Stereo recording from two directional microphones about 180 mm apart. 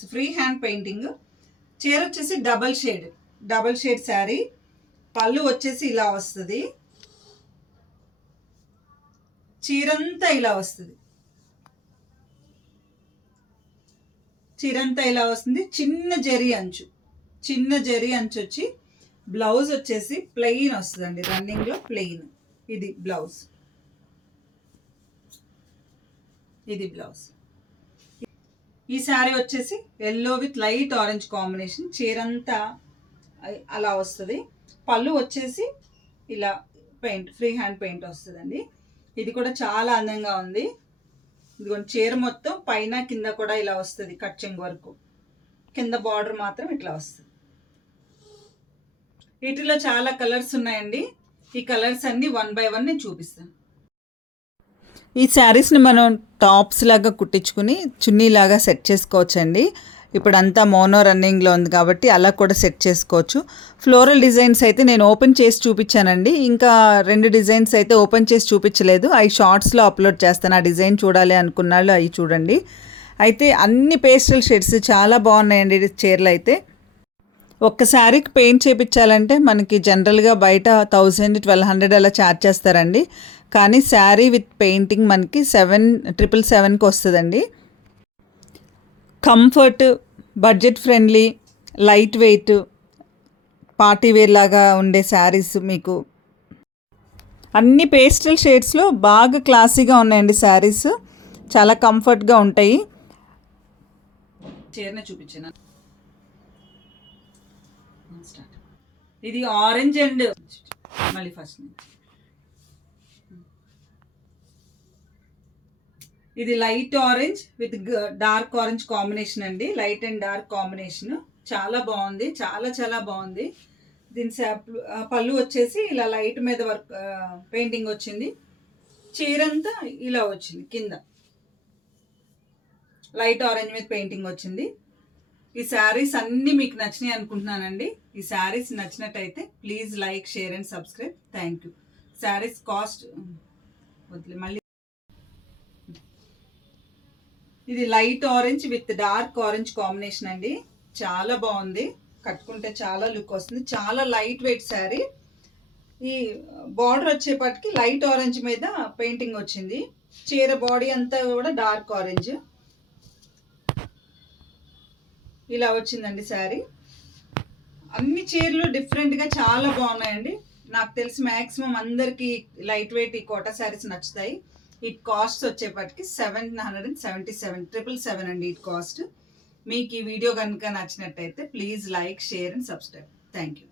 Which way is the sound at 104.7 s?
5° right (ahead or behind).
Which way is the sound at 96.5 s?
25° left (ahead or behind).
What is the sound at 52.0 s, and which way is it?
A woman's voice, centre (ahead or behind).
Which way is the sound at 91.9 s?
35° left (ahead or behind).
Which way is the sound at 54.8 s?
20° left (ahead or behind).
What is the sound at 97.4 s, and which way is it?
Speech, 30° left (ahead or behind).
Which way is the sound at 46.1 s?
10° right (ahead or behind).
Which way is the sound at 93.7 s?
35° left (ahead or behind).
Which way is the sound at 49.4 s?
10° right (ahead or behind).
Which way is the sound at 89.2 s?
40° left (ahead or behind).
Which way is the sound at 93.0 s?
25° left (ahead or behind).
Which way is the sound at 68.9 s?
35° left (ahead or behind).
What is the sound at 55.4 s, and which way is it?
A woman's voice, 40° left (ahead or behind).